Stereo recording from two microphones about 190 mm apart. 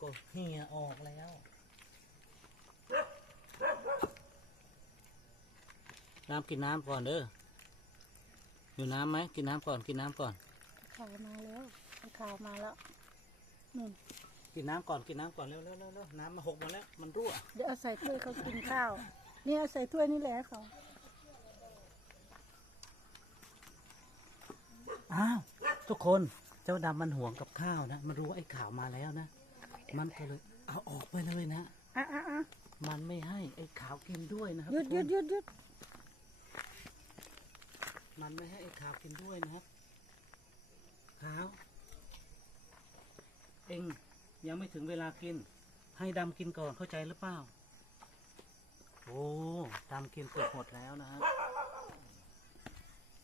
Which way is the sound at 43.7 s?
5° left (ahead or behind).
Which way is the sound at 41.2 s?
55° left (ahead or behind).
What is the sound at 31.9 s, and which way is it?
Speech, 10° right (ahead or behind).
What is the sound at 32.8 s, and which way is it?
Speech, 25° left (ahead or behind).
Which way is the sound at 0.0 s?
55° left (ahead or behind).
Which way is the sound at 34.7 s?
20° right (ahead or behind).